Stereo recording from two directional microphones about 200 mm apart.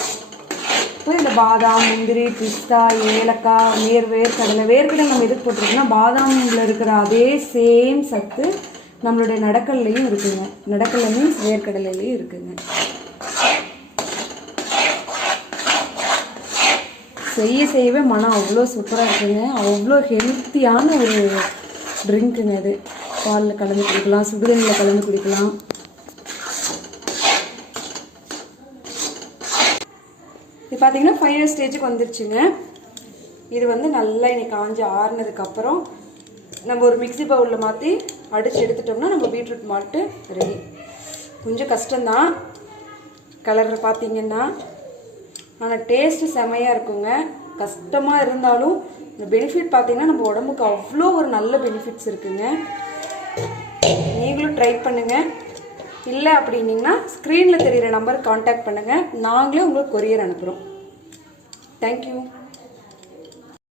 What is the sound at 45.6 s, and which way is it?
A woman's voice, 35° left (ahead or behind).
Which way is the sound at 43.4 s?
30° left (ahead or behind).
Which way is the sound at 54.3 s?
35° left (ahead or behind).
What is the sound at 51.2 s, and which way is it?
A woman's voice, 40° left (ahead or behind).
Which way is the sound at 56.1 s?
35° left (ahead or behind).